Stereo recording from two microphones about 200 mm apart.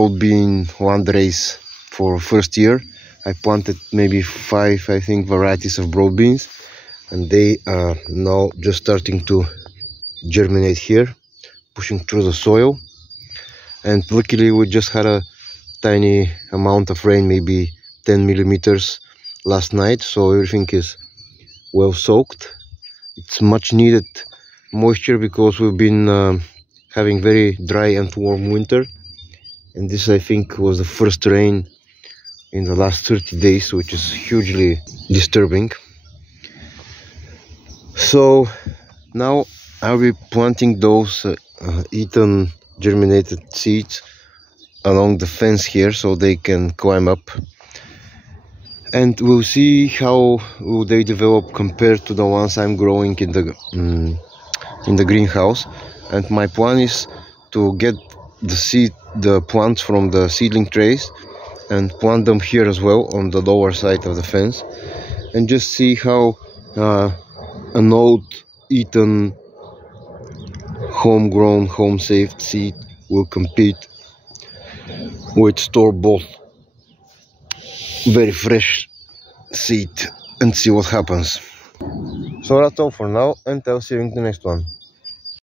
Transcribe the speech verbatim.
being landrace for first year. I planted maybe five, I think, varieties of broad beans, and they are now just starting to germinate here, pushing through the soil. And luckily we just had a tiny amount of rain, maybe ten millimeters last night, so everything is well soaked. It's much needed moisture because we've been uh, having very dry and warm winter, and this, I think, was the first rain in the last thirty days, which is hugely disturbing. So now I'll be planting those uh, uh, eaten germinated seeds along the fence here so they can climb up, and we'll see how will they develop compared to the ones I'm growing in the um, in the greenhouse. And my plan is to get the seed the plants from the seedling trays and plant them here as well on the lower side of the fence, and just see how uh, an old eaten homegrown home saved seed will compete with store-bought very fresh seed, and see what happens. So that's all for now, and I'll see you in the next one.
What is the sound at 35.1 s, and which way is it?
Speech, centre (ahead or behind).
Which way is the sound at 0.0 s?
Centre (ahead or behind).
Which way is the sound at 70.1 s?
40° left (ahead or behind).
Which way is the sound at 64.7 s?
50° left (ahead or behind).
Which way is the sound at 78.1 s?
5° right (ahead or behind).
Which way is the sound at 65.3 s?
15° right (ahead or behind).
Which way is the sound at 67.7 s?
5° left (ahead or behind).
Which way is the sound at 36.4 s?
15° left (ahead or behind).